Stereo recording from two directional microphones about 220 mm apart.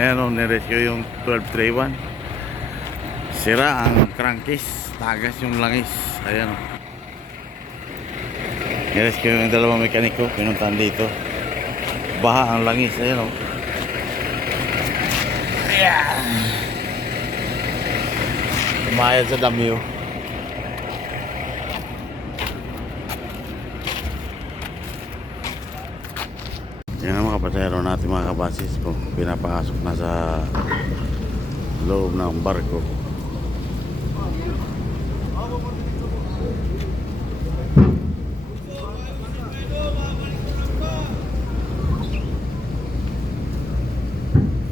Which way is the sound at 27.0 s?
10° right (ahead or behind).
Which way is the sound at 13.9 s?
40° right (ahead or behind).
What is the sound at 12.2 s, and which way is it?
Speech, 10° right (ahead or behind).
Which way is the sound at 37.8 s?
15° right (ahead or behind).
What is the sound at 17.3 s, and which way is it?
Vehicle, 45° right (ahead or behind).